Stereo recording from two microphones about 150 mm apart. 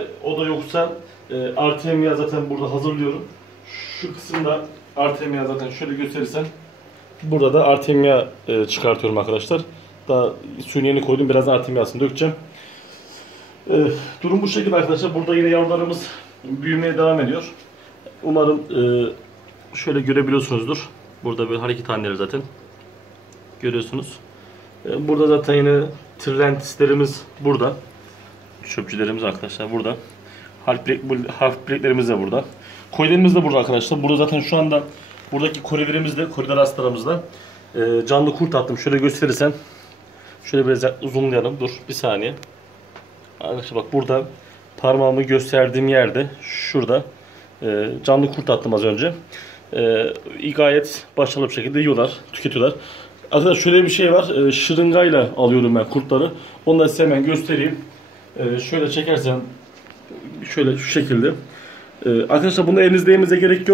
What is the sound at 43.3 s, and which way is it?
A man's voice, 5° left (ahead or behind).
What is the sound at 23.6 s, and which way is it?
Speech, 5° left (ahead or behind).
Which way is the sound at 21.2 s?
Centre (ahead or behind).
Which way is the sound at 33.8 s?
50° left (ahead or behind).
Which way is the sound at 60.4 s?
10° left (ahead or behind).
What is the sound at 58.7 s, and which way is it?
Speech, 55° left (ahead or behind).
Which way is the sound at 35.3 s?
50° left (ahead or behind).